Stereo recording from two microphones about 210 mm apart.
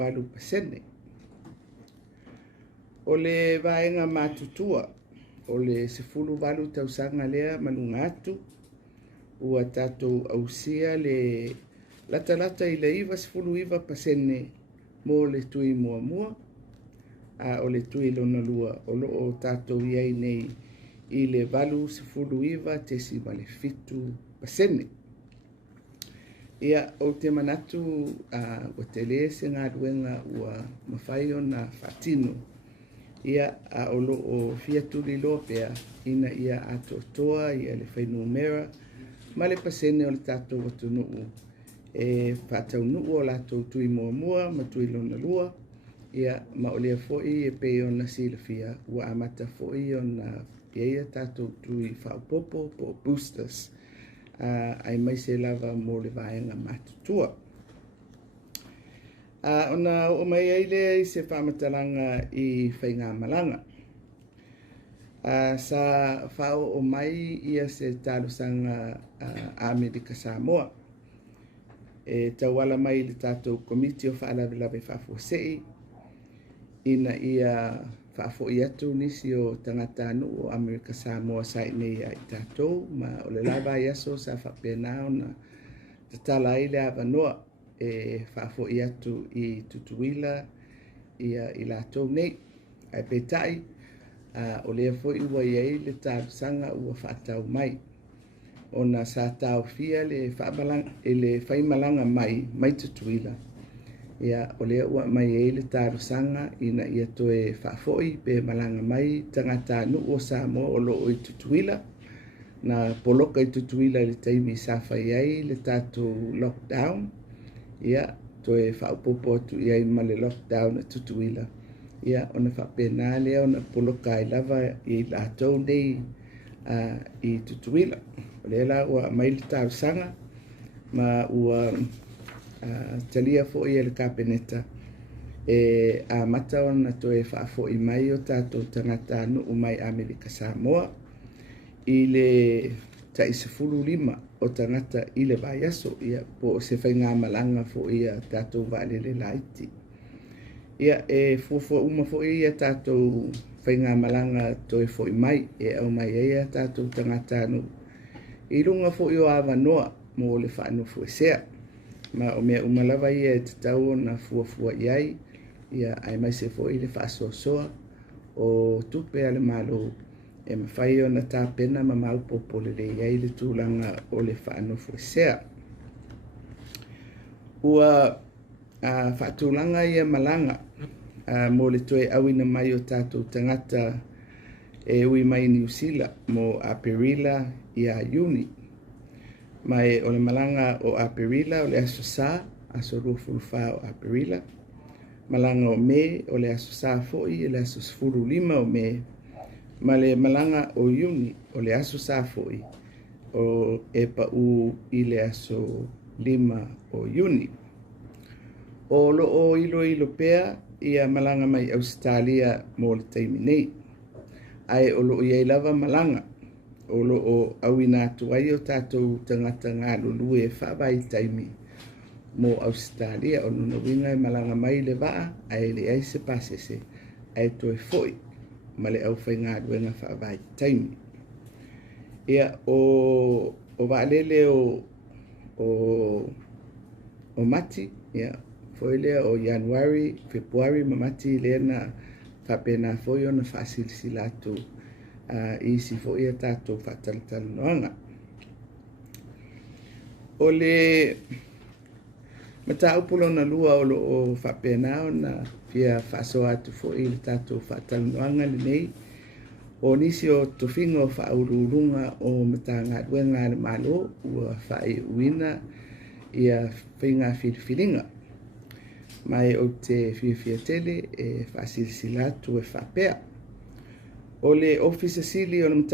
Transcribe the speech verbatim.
Walu pasene. O le vaenga matutua, o le sefulu walu tausanga lea malungatu, ua tatou ausia le lata lata i le iwa sefulu iwa pasene mo le tui mua mua, a o le tui lona lua o lo o tatou iai nei i le walu sefulu iwa tesi ma le fitu pasene. Ia o te manatu uh, o te le se ngā ruenga ua mawhai o na whatino. Ia a uh, o lo o fiaturi loa pea ina ia ato toa ia le whainu mera ma le pasene o le tātou watu nuu. E whatau nuu o lato tui mua mua ma tui lona lua. Ia ma o lea foi e pe o na silafia ua amata foi o na ia tātou tui whaupopo po boosters. Uh, ai mai se lava mo le vaenga matutua. Uh, ona o mai aile i se whamatalanga i whainga malanga. Uh, sa whao o mai ia se talosanga uh, Amerika Samoa. E tauala mai le tātou komiti o whaalawe whafuasei. Ina ia whaafo i atu nisi o tangata anu o Amerika Samoa sai nei ai tātou, ma o le lava i aso sa whapena o na tatala i le awanoa e whaafo i atu i tutuila i, i lātou nei, ai petai, uh, o lea fo i ua iei le tātusanga ua whaatau mai. O na sa tau fia le whaimalanga mai, mai tutuila. Ia o lea ua mai e le tarusanga ina ia toe whaafoi pe malanga mai tangata nu o Samoa o loo i tutuila. Na poloka i tutuila le taimi safa iai le tātou lockdown. Ia toe whaapopo atu iai ma le lockdown a tutuila. Ia ona whapena lea ona poloka i lava i lātou nei uh, i tutuila. O lea la ua mai le tarusanga ma ua Uh, talia fo i le kapeneta e a mata ona toe whaafo i mai o tātou tangata anu o mai Amerika Samoa i le taisefulu lima o tangata i le vaiaso ia po se whainga malanga fo ia tātou vale le laiti. Ia e fuafua uma fo ia tātou whainga malanga toe fo i mai e au mai ia tātou tangata anu. I runga fo i o awanoa mo le whaanu fuesea. Ma o mea umalawa ia e te tau na fuafua iai, ia ai mai se fo i le whaasoasoa o tupe ale malo e mawhai o na tāpena ma maupopo le le iai le tūlanga o le whaanofu sea. Ua uh, whaatūlanga ia malanga uh, mo le toe awina mai o tātou tangata e ui mai New Zealand mo Aperila ia Uni. Mai o le malanga o Aperila o le aso sa, aso rufulufa o Aperila. Malanga o me o le aso sa foi, le aso sfuru lima o me. Ma le malanga o Uni o le aso sa foi, o e pa u i le aso lima o Uni. O lo o ilo ilo pea ia malanga mai Australia mo le taimi nei. Ai o lo iai lava malanga. O lo o awina atu ai o tātou tangata ngā lulu e whawai taimi mo Australia o nuna winga e malanga mai le waa ai le aise pasese ai toe foi ma le au whai ngā ruenga whawai taimi. Ia o, o waalele o, o, o mati, ia foi lea o Januari, Februari ma mati lea na whapena foi o na whaasilisilatu Uh, i si fo ia tātou whatalatalu noanga. O le mata upulo na lua o lo o whapenao na pia whasoa atu fo i le tātou whatalu noanga le nei. O nisi o tofingo whaururunga o mata ngā ruenga le malo ua whae uina ia whinga whiriwhiringa. Mai o te whiawhia tele e whaasilisilatu e whapea. O le ofisa sili o le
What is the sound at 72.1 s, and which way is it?
Speech, 50° right (ahead or behind).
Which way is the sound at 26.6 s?
50° right (ahead or behind).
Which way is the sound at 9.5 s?
50° right (ahead or behind).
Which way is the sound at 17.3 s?
50° right (ahead or behind).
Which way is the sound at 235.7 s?
50° right (ahead or behind).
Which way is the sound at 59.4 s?
50° right (ahead or behind).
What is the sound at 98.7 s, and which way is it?
Speech, 50° right (ahead or behind).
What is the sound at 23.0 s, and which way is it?
Speech, 50° right (ahead or behind).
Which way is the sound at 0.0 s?
50° right (ahead or behind).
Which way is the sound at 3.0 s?
50° right (ahead or behind).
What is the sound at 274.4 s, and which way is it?
Speech, 50° right (ahead or behind).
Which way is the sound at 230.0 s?
50° right (ahead or behind).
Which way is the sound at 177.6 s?
50° right (ahead or behind).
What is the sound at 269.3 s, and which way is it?
Speech, 50° right (ahead or behind).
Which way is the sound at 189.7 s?
50° right (ahead or behind).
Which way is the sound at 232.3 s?
50° right (ahead or behind).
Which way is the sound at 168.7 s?
50° right (ahead or behind).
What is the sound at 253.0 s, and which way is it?
Speech, 50° right (ahead or behind).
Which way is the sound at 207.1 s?
50° right (ahead or behind).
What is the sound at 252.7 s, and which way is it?
Speech, 50° right (ahead or behind).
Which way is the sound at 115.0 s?
50° right (ahead or behind).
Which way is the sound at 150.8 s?
50° right (ahead or behind).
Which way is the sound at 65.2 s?
50° right (ahead or behind).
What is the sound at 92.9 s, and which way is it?
Speech, 50° right (ahead or behind).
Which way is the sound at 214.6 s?
50° right (ahead or behind).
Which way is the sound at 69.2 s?
50° right (ahead or behind).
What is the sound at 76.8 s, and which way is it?
Speech, 50° right (ahead or behind).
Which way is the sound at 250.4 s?
50° right (ahead or behind).